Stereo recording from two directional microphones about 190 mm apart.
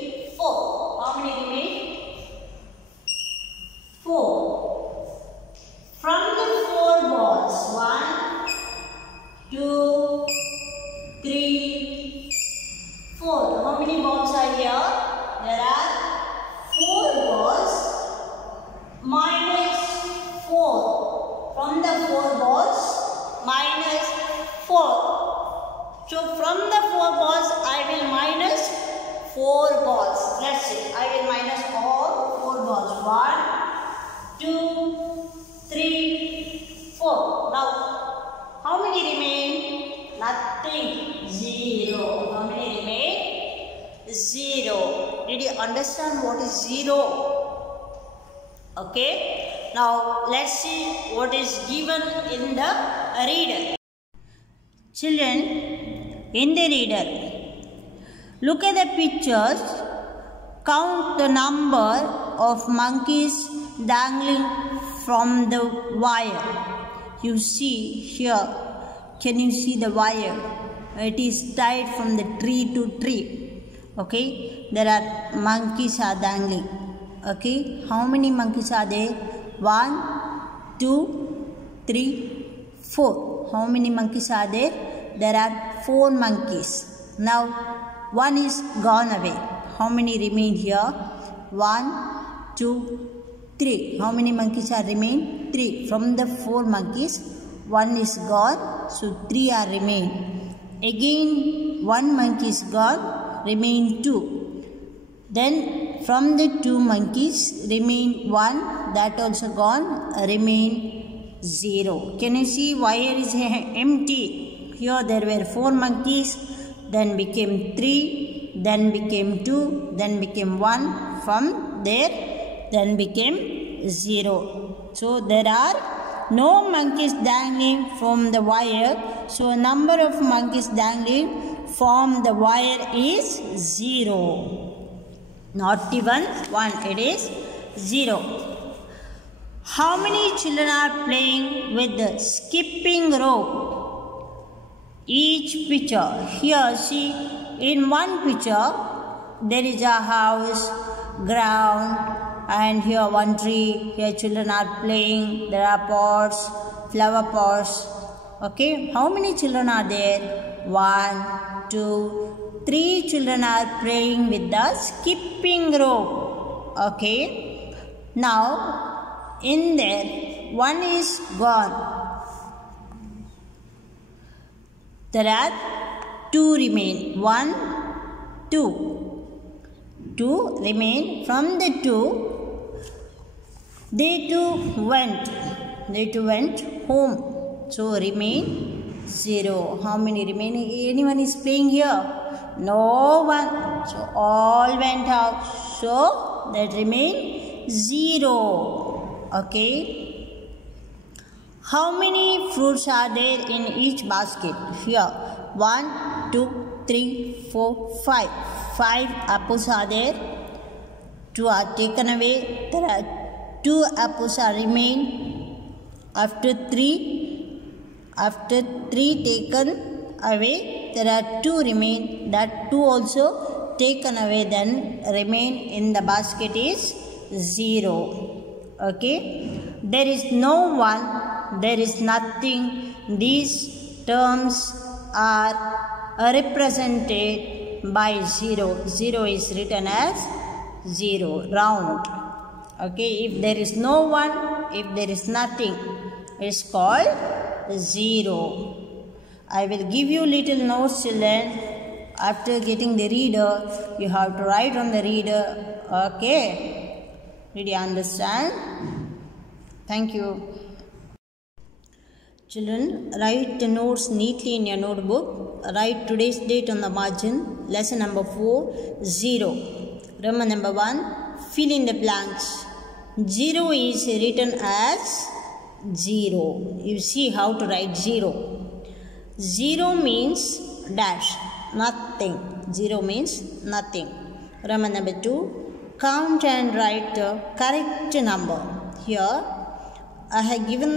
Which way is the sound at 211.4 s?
20° right (ahead or behind).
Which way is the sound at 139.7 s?
Centre (ahead or behind).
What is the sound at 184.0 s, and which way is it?
A woman's voice, 15° right (ahead or behind).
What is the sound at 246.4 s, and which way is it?
A woman's voice, 5° right (ahead or behind).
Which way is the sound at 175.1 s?
5° right (ahead or behind).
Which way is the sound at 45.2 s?
5° right (ahead or behind).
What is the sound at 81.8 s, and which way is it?
A woman's voice, 10° right (ahead or behind).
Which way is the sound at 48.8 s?
5° right (ahead or behind).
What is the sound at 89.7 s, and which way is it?
A woman's voice, 10° right (ahead or behind).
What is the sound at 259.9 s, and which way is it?
A woman's voice, centre (ahead or behind).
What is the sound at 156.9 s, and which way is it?
A woman's voice, 10° right (ahead or behind).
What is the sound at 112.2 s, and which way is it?
A woman's voice, 10° right (ahead or behind).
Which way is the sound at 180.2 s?
15° right (ahead or behind).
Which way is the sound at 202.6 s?
25° right (ahead or behind).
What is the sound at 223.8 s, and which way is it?
A woman's voice, 25° right (ahead or behind).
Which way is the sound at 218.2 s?
25° right (ahead or behind).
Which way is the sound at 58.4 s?
5° right (ahead or behind).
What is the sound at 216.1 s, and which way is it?
A woman's voice, 25° right (ahead or behind).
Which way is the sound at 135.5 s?
5° right (ahead or behind).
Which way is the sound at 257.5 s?
10° right (ahead or behind).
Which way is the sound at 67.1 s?
10° right (ahead or behind).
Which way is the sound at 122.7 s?
30° right (ahead or behind).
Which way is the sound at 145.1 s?
Centre (ahead or behind).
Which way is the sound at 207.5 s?
20° right (ahead or behind).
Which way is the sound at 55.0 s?
5° left (ahead or behind).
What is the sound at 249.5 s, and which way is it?
A woman's voice, 5° right (ahead or behind).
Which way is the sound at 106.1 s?
25° right (ahead or behind).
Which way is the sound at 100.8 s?
20° right (ahead or behind).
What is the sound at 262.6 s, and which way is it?
A woman's voice, centre (ahead or behind).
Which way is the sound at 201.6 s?
20° right (ahead or behind).